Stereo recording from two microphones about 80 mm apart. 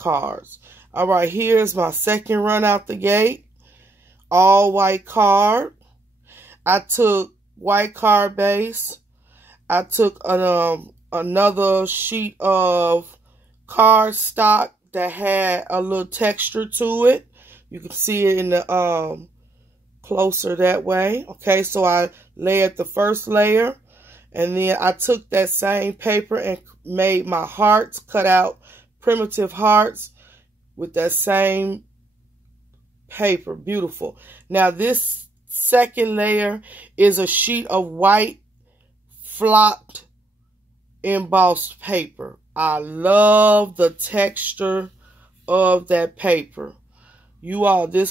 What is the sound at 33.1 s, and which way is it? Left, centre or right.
Speech, right.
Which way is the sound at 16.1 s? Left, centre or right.
Right.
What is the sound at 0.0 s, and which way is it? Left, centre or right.
Speech, right.